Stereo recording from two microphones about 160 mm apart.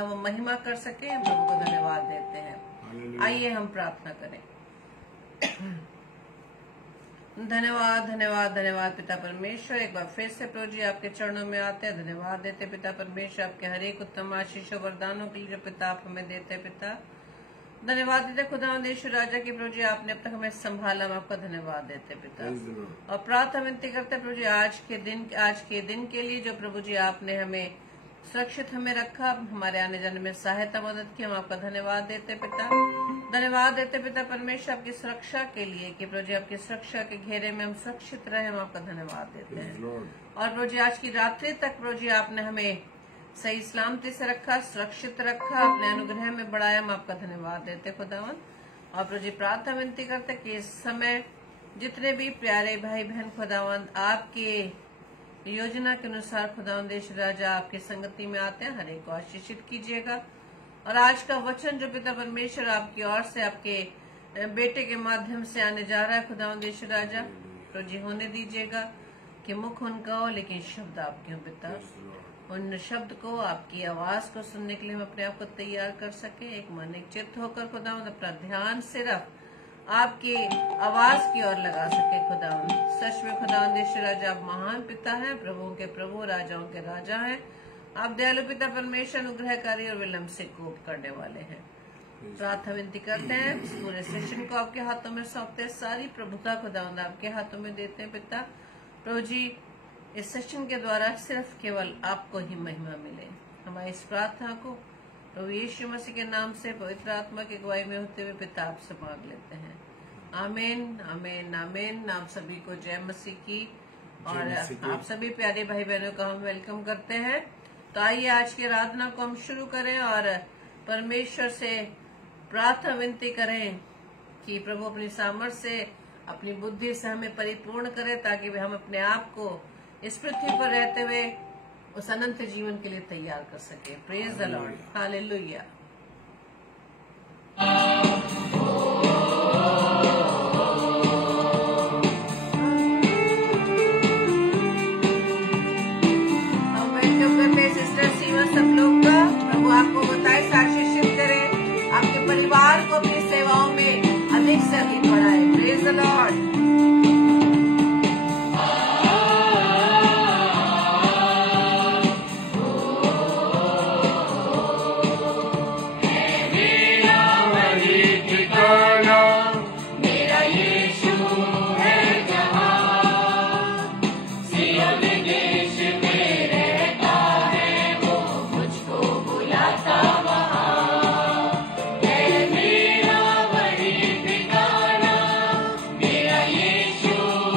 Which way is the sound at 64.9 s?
25° left (ahead or behind).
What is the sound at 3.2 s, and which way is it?
A woman's voice, 25° left (ahead or behind).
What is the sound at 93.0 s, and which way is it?
A man's voice, 25° left (ahead or behind).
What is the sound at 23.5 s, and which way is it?
A woman's voice, 25° left (ahead or behind).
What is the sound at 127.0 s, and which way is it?
A man's voice, 25° left (ahead or behind).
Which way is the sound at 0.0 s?
20° left (ahead or behind).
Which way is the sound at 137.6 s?
35° left (ahead or behind).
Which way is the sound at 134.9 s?
25° left (ahead or behind).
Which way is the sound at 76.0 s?
25° left (ahead or behind).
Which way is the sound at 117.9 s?
25° left (ahead or behind).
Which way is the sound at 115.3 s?
25° left (ahead or behind).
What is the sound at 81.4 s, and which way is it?
A man's voice, 25° left (ahead or behind).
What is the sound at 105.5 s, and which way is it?
A woman's voice, 20° left (ahead or behind).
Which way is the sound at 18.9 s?
20° left (ahead or behind).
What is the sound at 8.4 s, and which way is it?
A woman's voice, 20° left (ahead or behind).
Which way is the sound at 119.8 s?
25° left (ahead or behind).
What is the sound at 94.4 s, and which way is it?
A woman's voice, 25° left (ahead or behind).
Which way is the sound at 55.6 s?
25° left (ahead or behind).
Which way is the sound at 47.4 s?
25° left (ahead or behind).